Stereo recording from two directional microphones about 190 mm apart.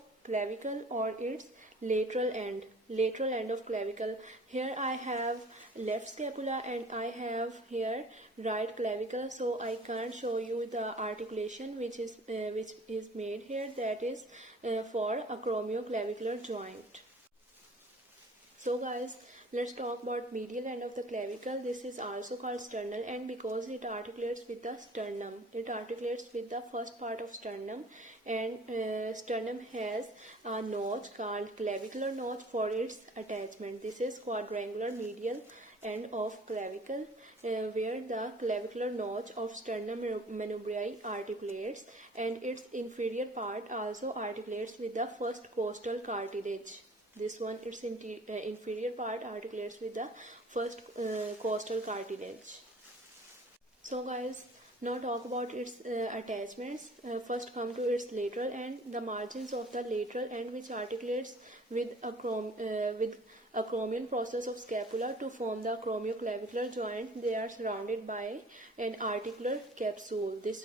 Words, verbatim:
clavicle or its lateral end, lateral end of clavicle. Here I have left scapula and I have here right clavicle, so I can't show you the articulation which is uh, which is made here, that is uh, for acromioclavicular joint. So guys, let's talk about medial end of the clavicle. This is also called sternal end because it articulates with the sternum. It articulates with the first part of sternum, and uh, sternum has a notch called clavicular notch for its attachment. This is quadrangular medial end of clavicle, uh, where the clavicular notch of sternum manubriae articulates, and its inferior part also articulates with the first costal cartilage. This one, its uh, inferior part articulates with the first uh, costal cartilage. So guys, now talk about its uh, attachments. Uh, first come to its lateral end. The margins of the lateral end which articulates with acrom uh, with acromion process of scapula to form the acromioclavicular joint. They are surrounded by an articular capsule. This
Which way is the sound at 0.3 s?
40° right (ahead or behind).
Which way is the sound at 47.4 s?
40° right (ahead or behind).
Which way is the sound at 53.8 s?
40° right (ahead or behind).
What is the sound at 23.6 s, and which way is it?
Speech, 40° right (ahead or behind).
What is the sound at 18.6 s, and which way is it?
A woman's voice, 40° right (ahead or behind).